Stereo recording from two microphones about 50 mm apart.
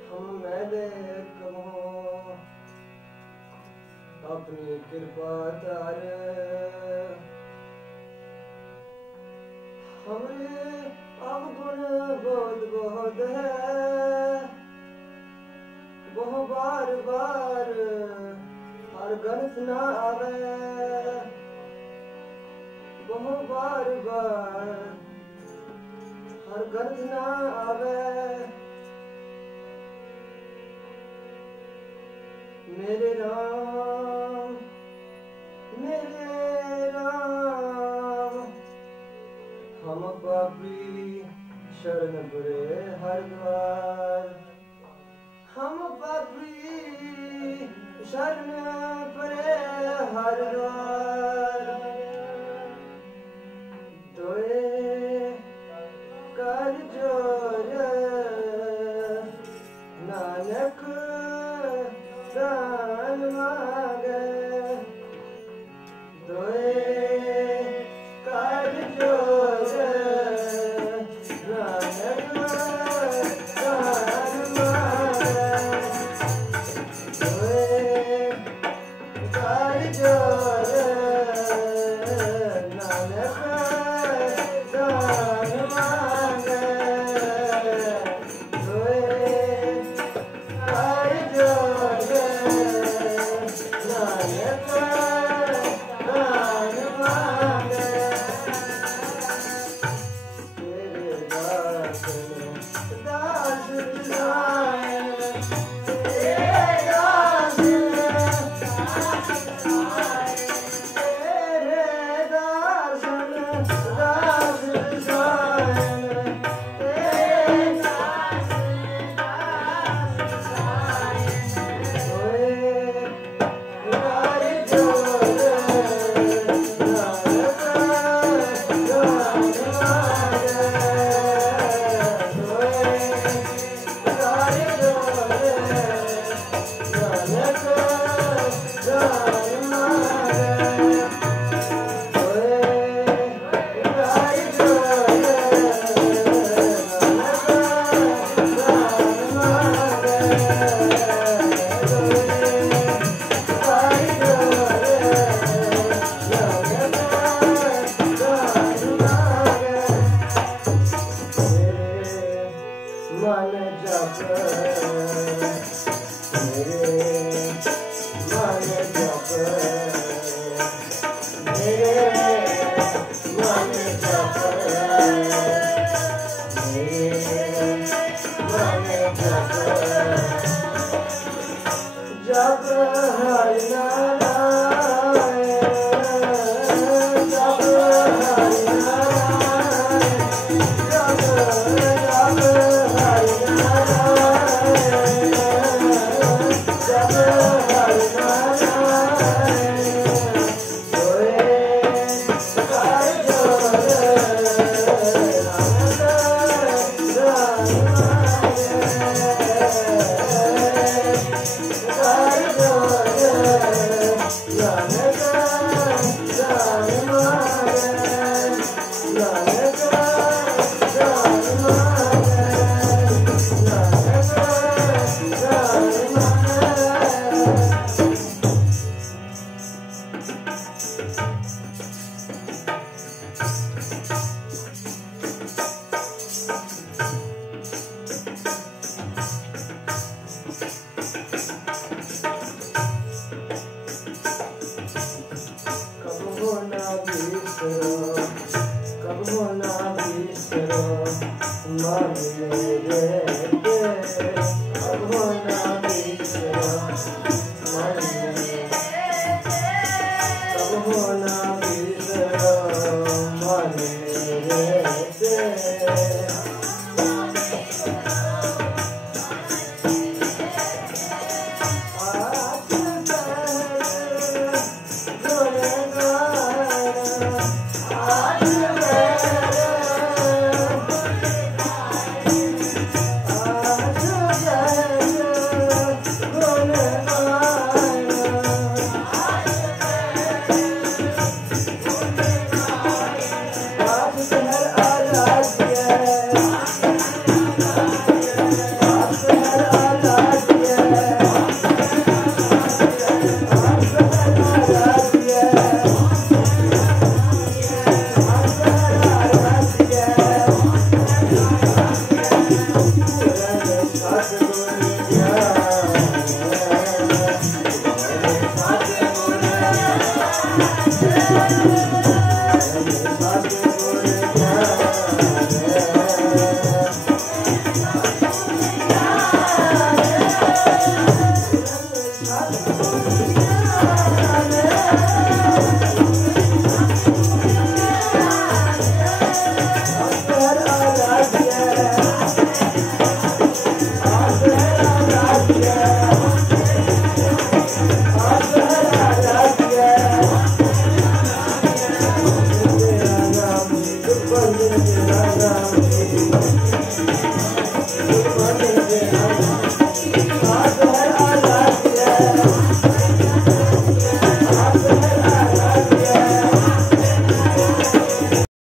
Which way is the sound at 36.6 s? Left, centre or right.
Centre.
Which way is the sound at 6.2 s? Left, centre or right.
Centre.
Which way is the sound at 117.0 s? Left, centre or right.
Centre.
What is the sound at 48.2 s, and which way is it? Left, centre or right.
Chant, centre.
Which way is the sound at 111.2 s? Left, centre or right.
Left.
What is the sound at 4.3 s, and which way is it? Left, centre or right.
Carnatic music, centre.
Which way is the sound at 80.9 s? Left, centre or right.
Left.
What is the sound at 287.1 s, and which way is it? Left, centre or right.
Music, centre.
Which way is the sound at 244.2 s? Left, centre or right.
Centre.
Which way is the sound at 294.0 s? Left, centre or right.
Centre.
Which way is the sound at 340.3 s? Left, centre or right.
Centre.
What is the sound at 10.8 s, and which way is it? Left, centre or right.
Music, centre.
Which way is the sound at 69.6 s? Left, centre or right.
Centre.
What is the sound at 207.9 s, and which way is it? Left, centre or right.
Music, centre.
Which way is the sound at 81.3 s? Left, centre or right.
Centre.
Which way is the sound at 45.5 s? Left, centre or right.
Left.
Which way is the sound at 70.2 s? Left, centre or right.
Centre.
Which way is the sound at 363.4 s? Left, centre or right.
Centre.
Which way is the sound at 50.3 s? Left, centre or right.
Centre.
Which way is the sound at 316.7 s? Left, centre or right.
Centre.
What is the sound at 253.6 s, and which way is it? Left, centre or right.
Music, centre.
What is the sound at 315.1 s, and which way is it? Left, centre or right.
Music, centre.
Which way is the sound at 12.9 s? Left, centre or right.
Centre.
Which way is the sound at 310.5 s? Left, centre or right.
Centre.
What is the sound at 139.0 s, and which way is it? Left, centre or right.
Music, centre.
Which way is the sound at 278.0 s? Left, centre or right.
Centre.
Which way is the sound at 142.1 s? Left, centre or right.
Centre.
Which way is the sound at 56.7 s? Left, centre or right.
Centre.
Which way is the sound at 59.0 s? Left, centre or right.
Centre.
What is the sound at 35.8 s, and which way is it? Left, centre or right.
Music, left.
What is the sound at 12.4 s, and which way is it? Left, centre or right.
Speech, centre.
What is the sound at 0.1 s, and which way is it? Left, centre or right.
Music, centre.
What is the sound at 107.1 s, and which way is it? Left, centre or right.
Music, left.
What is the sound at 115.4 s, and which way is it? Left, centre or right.
Tabla, centre.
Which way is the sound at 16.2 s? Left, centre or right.
Centre.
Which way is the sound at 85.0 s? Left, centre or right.
Centre.